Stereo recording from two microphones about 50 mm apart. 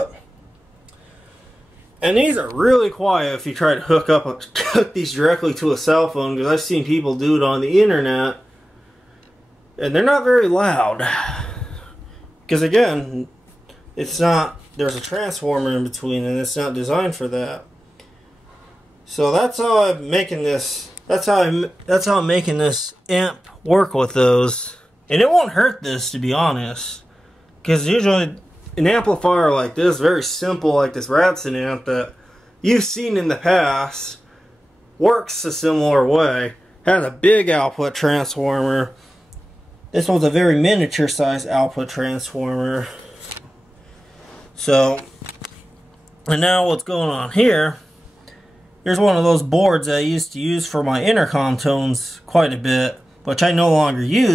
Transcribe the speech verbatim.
And these are really quiet if you try to hook up hook these directly to a cell phone, because I've seen people do it on the internet, and they're not very loud. Because again, it's not, there's a transformer in between, and it's not designed for that. So that's how I'm making this. That's how I'm. That's how I'm making this amp work with those, and it won't hurt this, to be honest, because usually an amplifier like this, very simple, like this Radson amp that you've seen in the past, works a similar way. Has a big output transformer. This one's a very miniature size output transformer. So, and now what's going on here? Here's one of those boards that I used to use for my intercom tones quite a bit, which I no longer use.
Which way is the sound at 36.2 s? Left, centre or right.
Centre.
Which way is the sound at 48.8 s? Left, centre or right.
Centre.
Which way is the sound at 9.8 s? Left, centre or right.
Centre.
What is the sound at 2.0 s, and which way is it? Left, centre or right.
Speech, centre.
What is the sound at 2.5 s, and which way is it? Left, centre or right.
Speech, centre.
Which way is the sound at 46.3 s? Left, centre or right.
Centre.